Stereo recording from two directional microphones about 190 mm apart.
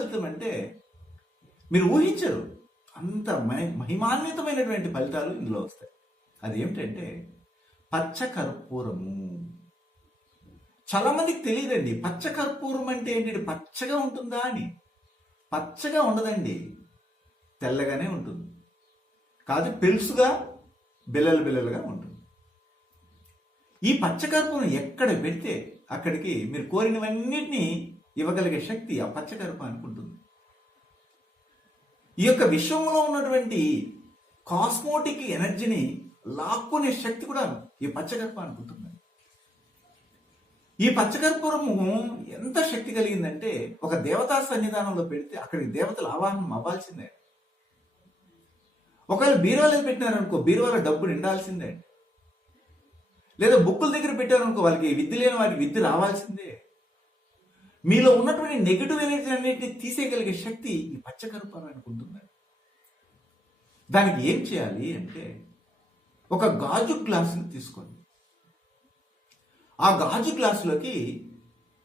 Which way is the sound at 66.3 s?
5° left (ahead or behind).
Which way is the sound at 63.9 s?
10° left (ahead or behind).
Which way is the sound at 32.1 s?
10° left (ahead or behind).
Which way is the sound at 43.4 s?
10° left (ahead or behind).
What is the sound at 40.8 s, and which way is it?
A man's voice, 10° left (ahead or behind).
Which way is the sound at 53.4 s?
10° left (ahead or behind).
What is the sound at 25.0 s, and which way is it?
A man's voice, 10° left (ahead or behind).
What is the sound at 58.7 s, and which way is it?
A man's voice, 10° left (ahead or behind).